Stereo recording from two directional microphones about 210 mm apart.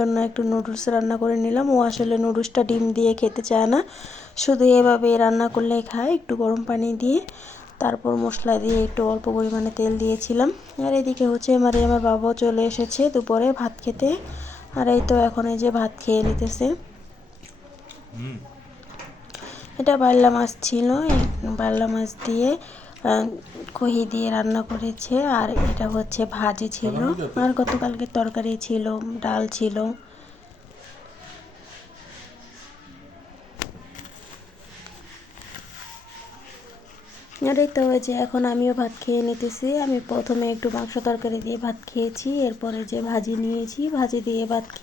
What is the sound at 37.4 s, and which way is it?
Speech, 10° left (ahead or behind).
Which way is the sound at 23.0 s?
5° left (ahead or behind).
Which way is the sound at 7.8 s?
15° left (ahead or behind).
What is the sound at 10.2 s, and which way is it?
Speech, 5° left (ahead or behind).